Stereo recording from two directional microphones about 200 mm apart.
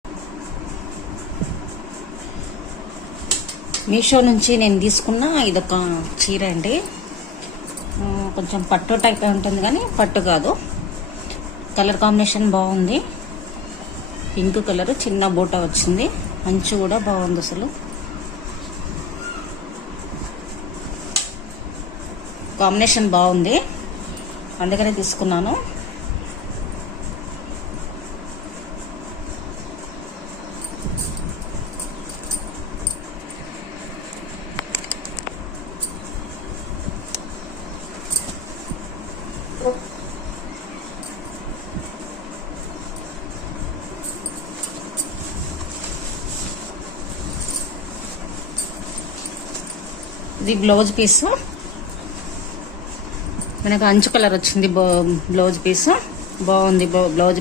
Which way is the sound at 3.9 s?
35° left (ahead or behind).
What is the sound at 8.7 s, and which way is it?
Speech, 30° left (ahead or behind).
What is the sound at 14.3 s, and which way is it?
Speech, 30° left (ahead or behind).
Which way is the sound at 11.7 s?
35° left (ahead or behind).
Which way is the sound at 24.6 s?
35° left (ahead or behind).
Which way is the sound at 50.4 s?
35° left (ahead or behind).